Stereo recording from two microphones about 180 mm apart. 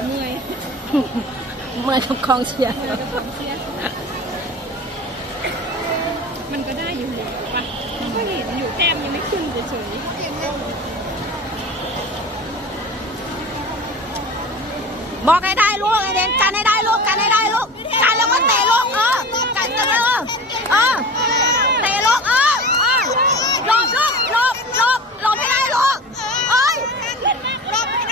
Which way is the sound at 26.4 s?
20° right (ahead or behind).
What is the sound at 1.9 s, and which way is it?
Speech, 25° right (ahead or behind).